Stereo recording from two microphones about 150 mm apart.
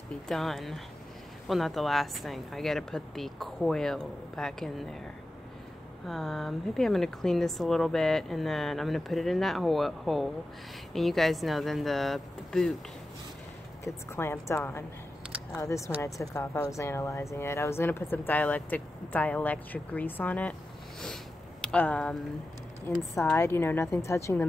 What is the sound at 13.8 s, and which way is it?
Speech, 15° left (ahead or behind).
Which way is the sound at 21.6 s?
10° left (ahead or behind).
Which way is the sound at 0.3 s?
Centre (ahead or behind).